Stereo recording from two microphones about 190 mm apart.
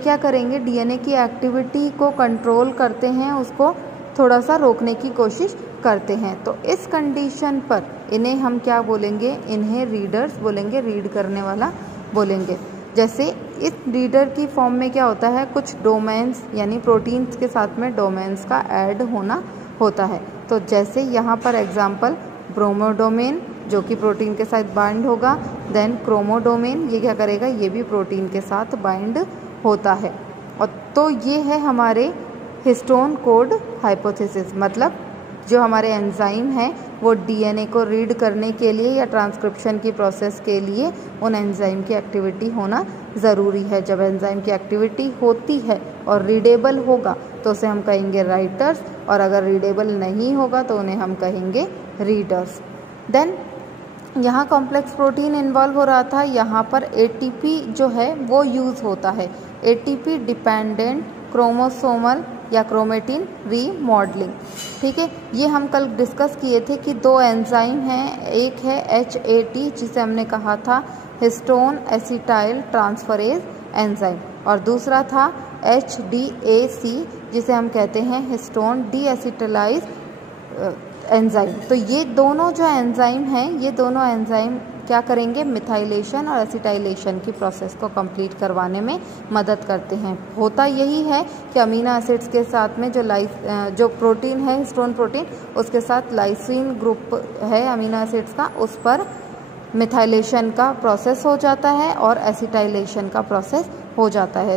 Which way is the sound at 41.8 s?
15° right (ahead or behind).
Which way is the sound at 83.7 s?
20° right (ahead or behind).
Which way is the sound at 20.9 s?
20° right (ahead or behind).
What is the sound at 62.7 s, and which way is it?
A child's voice, 20° right (ahead or behind).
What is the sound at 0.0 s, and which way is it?
A woman's voice, 15° right (ahead or behind).